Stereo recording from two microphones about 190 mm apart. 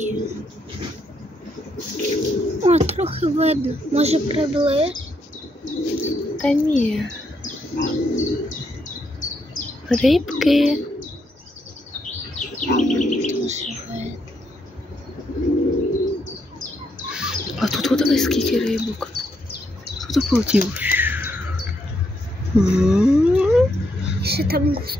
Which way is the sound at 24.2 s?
55° right (ahead or behind).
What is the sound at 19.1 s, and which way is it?
Bird, 55° left (ahead or behind).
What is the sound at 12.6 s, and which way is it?
Bird, 40° left (ahead or behind).